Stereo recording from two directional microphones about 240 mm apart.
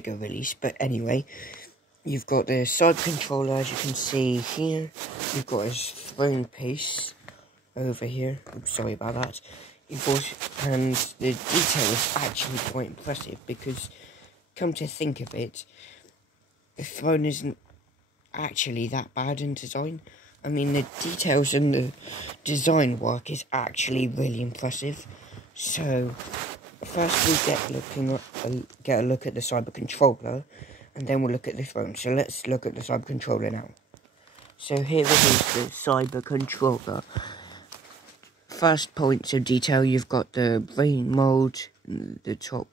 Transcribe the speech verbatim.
release. But anyway, you've got the side controller, as you can see here. You've got his throne piece over here. I'm sorry about that. You've got, and the detail is actually quite impressive, because come to think of it, the throne isn't actually that bad in design. I mean, the details and the design work is actually really impressive. So first we'll get looking at, uh, get a look at the cyber controller, and then we'll look at the throne. So let's look at the cyber controller now. So here it is, the cyber controller. First points of detail, you've got the brain mold, the top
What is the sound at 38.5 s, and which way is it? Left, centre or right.
Speech, centre.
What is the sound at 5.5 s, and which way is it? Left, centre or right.
Speech, left.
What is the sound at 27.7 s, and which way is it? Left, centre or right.
Speech, left.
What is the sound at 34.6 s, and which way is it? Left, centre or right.
Speech, left.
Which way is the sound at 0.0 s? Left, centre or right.
Left.